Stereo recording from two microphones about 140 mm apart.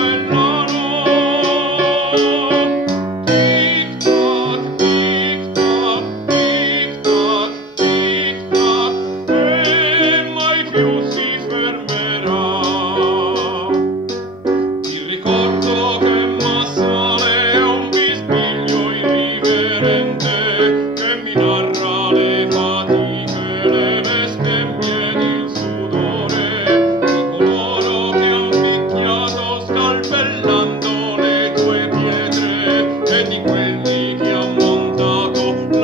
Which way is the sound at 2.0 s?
40° right (ahead or behind).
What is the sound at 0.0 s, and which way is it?
Music, 35° right (ahead or behind).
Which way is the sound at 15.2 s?
40° right (ahead or behind).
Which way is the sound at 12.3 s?
35° right (ahead or behind).